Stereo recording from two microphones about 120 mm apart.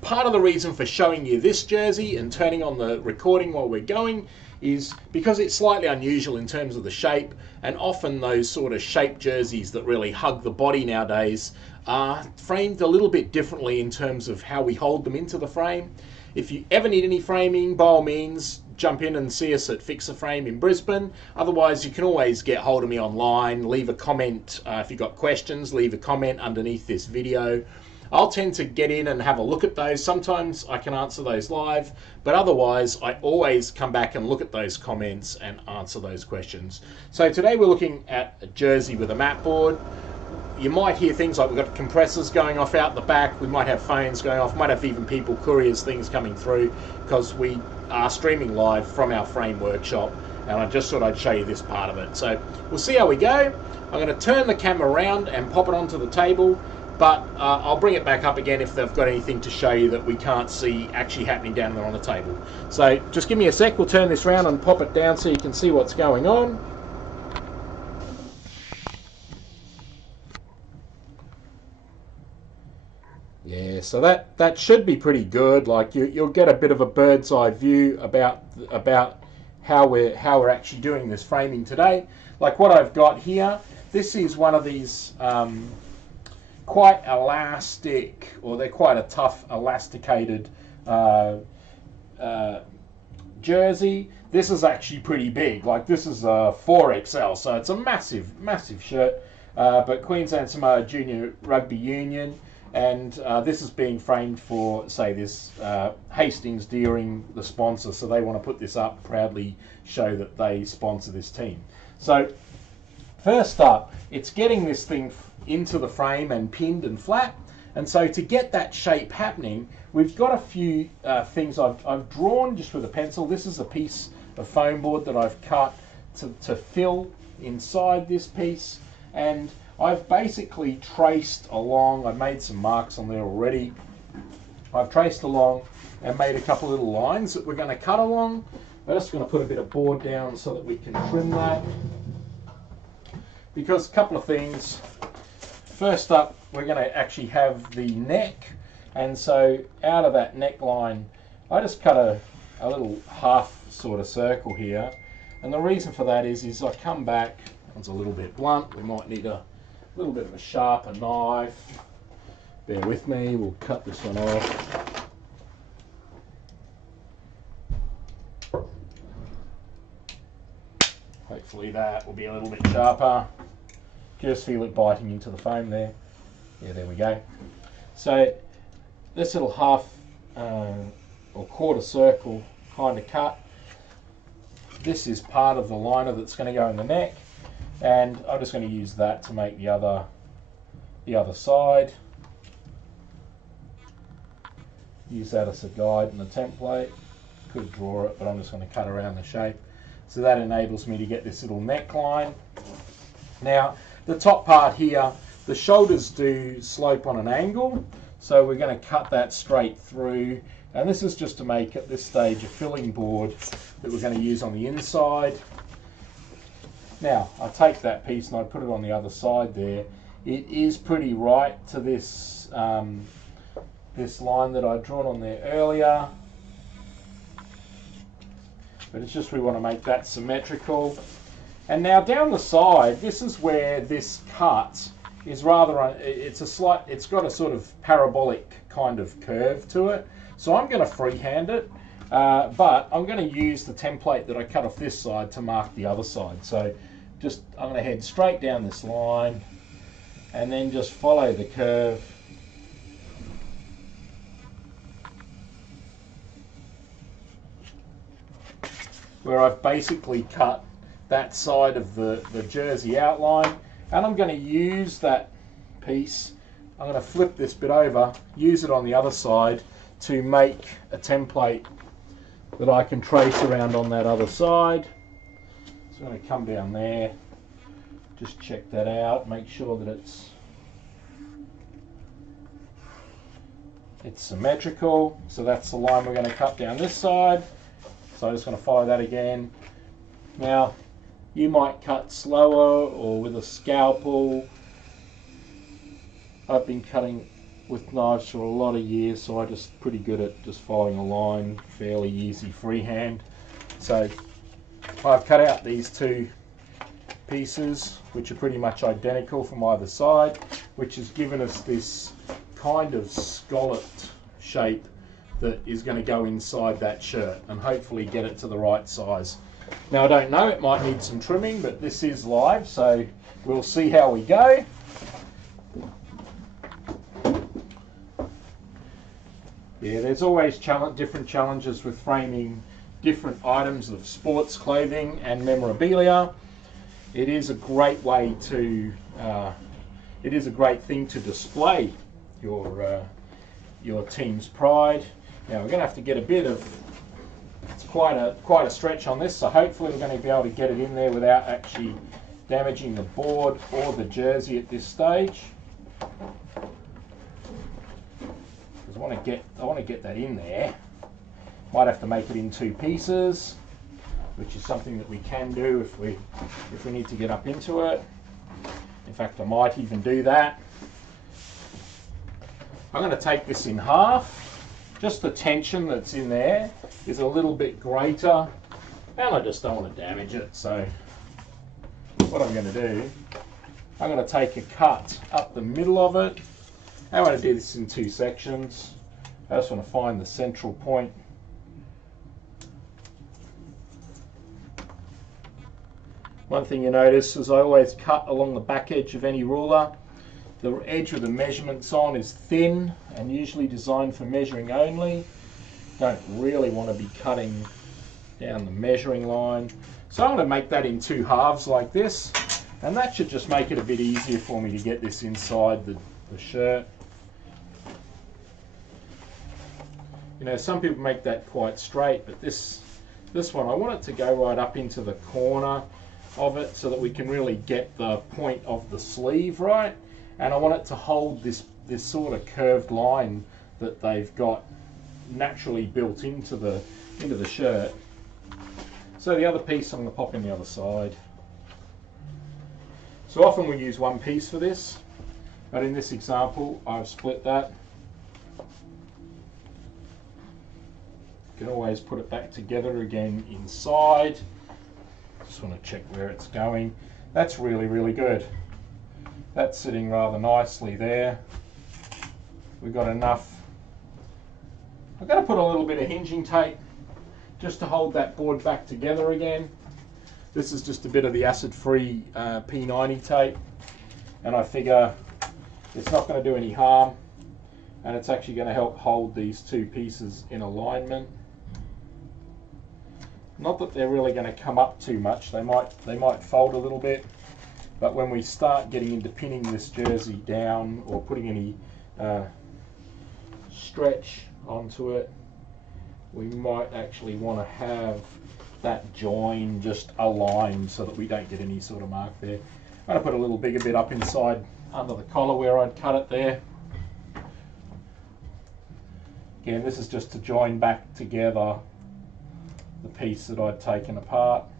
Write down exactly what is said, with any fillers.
Part of the reason for showing you this jersey and turning on the recording while we're going is because it's slightly unusual in terms of the shape, and often those sort of shaped jerseys that really hug the body nowadays are framed a little bit differently in terms of how we hold them into the frame. If you ever need any framing, by all means, jump in and see us at Fix A Frame in Brisbane. Otherwise, you can always get hold of me online. Leave a comment uh, if you've got questions. Leave a comment underneath this video. I'll tend to get in and have a look at those. Sometimes I can answer those live, but otherwise I always come back and look at those comments and answer those questions. So today we're looking at a jersey with a mat board. You might hear things like we've got compressors going off out the back, we might have phones going off, might have even people, couriers, things coming through, because we are streaming live from our frame workshop, and I just thought I'd show you this part of it. So we'll see how we go. I'm going to turn the camera around and pop it onto the table, but uh, I'll bring it back up again if they've got anything to show you that we can't see actually happening down there on the table. So just give me a sec, we'll turn this around and pop it down so you can see what's going on. Yeah, so that, that should be pretty good. Like you, you'll get a bit of a bird's eye view about about how we're how we're actually doing this framing today. Like what I've got here, this is one of these um, quite elastic, or they're quite a tough elasticated uh, uh, jersey. This is actually pretty big. Like this is a four X L, so it's a massive, massive shirt. Uh, but Queensland Samoa Junior Rugby Union. And uh, this is being framed for, say, this uh, Hastings Deering, the sponsor, so they want to put this up, proudly show that they sponsor this team. So first up, it's getting this thing into the frame and pinned and flat, and so to get that shape happening, we've got a few uh, things I've, I've drawn just with a pencil. This is a piece of foam board that I've cut to, to fill inside this piece, and I've basically traced along, I've made some marks on there already. I've traced along and made a couple little lines that we're going to cut along. I'm just going to put a bit of board down so that we can trim that. Because a couple of things. First up, we're going to actually have the neck. And so out of that neckline, I just cut a, a little half sort of circle here. And the reason for that is, is I come back, it's a little bit blunt, we might need a A little bit of a sharper knife. Bear with me, we'll cut this one off. Hopefully that will be a little bit sharper. Just feel it biting into the foam there. Yeah, there we go. So this little half uh, or quarter circle kind of cut, this is part of the liner that's going to go in the neck. And I'm just going to use that to make the other the other side. Use that as a guide and a template. Could draw it, but I'm just going to cut around the shape. So that enables me to get this little neckline. Now, the top part here, the shoulders do slope on an angle, so we're going to cut that straight through. And this is just to make, at this stage, a filling board that we're going to use on the inside. Now, I take that piece and I put it on the other side there. It is pretty right to this, um, this line that I'd drawn on there earlier. But it's just we want to make that symmetrical. And now down the side, this is where this cut is rather, it's a slight, it's got a sort of parabolic kind of curve to it. So I'm going to freehand it. Uh, but I'm going to use the template that I cut off this side to mark the other side. So just, I'm going to head straight down this line and then just follow the curve. Where I've basically cut that side of the, the jersey outline, and I'm going to use that piece, I'm going to flip this bit over, use it on the other side to make a template that I can trace around on that other side. So I'm going to come down there, just check that out, make sure that it's it's symmetrical. So that's the line we're going to cut down this side. So I'm just going to follow that again. Now you might cut slower or with a scalpel. I've been cutting with knives for a lot of years, so I'm just pretty good at just following a line, fairly easy freehand. So I've cut out these two pieces, which are pretty much identical from either side, which has given us this kind of scalloped shape that is going to go inside that shirt and hopefully get it to the right size. Now I don't know, it might need some trimming, but this is live, so we'll see how we go. Yeah, there's always challenge, different challenges with framing different items of sports clothing and memorabilia. It is a great way to, uh, it is a great thing to display your uh, your team's pride. Now we're going to have to get a bit of, it's quite a quite a stretch on this, so hopefully we're going to be able to get it in there without actually damaging the board or the jersey at this stage. I want to get I want to get that in there. Might have to make it in two pieces, which is something that we can do if we if we need to get up into it. In fact, I might even do that. I'm going to take this in half. Just the tension that's in there is a little bit greater, and I just don't want to damage it. So what I'm going to do, I'm going to take a cut up the middle of it. I want to do this in two sections. I just want to find the central point. One thing you notice is I always cut along the back edge of any ruler. The edge with the measurements on is thin and usually designed for measuring only. Don't really want to be cutting down the measuring line. So I'm going to make that in two halves like this, and that should just make it a bit easier for me to get this inside the, the shirt. You know, some people make that quite straight, but this this one I want it to go right up into the corner of it so that we can really get the point of the sleeve right, and I want it to hold this this sort of curved line that they've got naturally built into the into the shirt. So the other piece I'm going to pop in the other side. So often we use one piece for this, but in this example I've split that. You can always put it back together again inside. Just want to check where it's going. That's really, really good. That's sitting rather nicely there. We've got enough. I'm going to put a little bit of hinging tape just to hold that board back together again. This is just a bit of the acid-free uh, P ninety tape, and I figure it's not going to do any harm, and it's actually going to help hold these two pieces in alignment. Not that they're really going to come up too much. They might they might fold a little bit, but when we start getting into pinning this jersey down or putting any uh, stretch onto it, we might actually want to have that join just aligned so that we don't get any sort of mark there. I'm going to put a little bigger bit up inside under the collar where I'd cut it there. Again, this is just to join back together the piece that I'd taken apart.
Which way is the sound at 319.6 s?
35° left (ahead or behind).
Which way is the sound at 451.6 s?
15° left (ahead or behind).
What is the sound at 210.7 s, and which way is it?
Speech, 15° left (ahead or behind).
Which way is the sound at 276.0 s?
30° left (ahead or behind).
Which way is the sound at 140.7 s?
35° left (ahead or behind).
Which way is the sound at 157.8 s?
20° left (ahead or behind).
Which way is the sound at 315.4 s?
30° left (ahead or behind).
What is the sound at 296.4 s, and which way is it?
Speech, 5° left (ahead or behind).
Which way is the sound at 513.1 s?
10° right (ahead or behind).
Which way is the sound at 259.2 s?
15° left (ahead or behind).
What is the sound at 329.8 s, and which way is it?
Speech, 15° left (ahead or behind).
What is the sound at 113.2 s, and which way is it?
Speech, 10° left (ahead or behind).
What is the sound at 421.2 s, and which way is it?
Speech, 15° left (ahead or behind).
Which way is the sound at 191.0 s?
15° left (ahead or behind).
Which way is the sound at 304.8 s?
10° left (ahead or behind).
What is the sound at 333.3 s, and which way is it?
Speech, centre (ahead or behind).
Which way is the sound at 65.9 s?
45° left (ahead or behind).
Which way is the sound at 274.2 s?
20° left (ahead or behind).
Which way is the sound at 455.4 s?
15° right (ahead or behind).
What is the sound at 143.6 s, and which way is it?
Speech, 25° left (ahead or behind).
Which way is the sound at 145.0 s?
5° left (ahead or behind).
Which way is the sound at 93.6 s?
15° left (ahead or behind).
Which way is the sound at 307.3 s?
20° left (ahead or behind).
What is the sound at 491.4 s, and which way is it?
Speech, 15° left (ahead or behind).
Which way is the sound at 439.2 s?
15° left (ahead or behind).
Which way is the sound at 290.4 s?
5° left (ahead or behind).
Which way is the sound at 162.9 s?
35° left (ahead or behind).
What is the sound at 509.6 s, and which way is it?
Speech, 15° right (ahead or behind).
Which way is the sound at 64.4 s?
35° left (ahead or behind).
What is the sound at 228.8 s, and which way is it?
Speech, 15° left (ahead or behind).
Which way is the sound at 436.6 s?
5° left (ahead or behind).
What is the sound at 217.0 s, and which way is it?
Speech, 15° left (ahead or behind).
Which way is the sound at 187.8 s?
15° left (ahead or behind).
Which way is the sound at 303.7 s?
20° left (ahead or behind).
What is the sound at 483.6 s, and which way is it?
Speech, 15° left (ahead or behind).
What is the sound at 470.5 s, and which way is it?
Speech, 30° left (ahead or behind).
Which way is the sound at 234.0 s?
20° left (ahead or behind).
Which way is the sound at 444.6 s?
10° left (ahead or behind).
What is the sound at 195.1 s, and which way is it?
Speech, 10° left (ahead or behind).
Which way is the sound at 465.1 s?
15° right (ahead or behind).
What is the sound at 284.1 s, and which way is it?
Speech, 15° left (ahead or behind).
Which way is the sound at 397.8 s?
10° left (ahead or behind).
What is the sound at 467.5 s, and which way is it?
A man's voice, 20° left (ahead or behind).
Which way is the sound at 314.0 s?
30° left (ahead or behind).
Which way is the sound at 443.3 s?
15° left (ahead or behind).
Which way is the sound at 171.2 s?
30° left (ahead or behind).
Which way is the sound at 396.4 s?
10° left (ahead or behind).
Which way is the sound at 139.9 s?
35° left (ahead or behind).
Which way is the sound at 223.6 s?
20° left (ahead or behind).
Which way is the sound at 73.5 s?
35° left (ahead or behind).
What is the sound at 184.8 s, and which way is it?
Speech, 15° left (ahead or behind).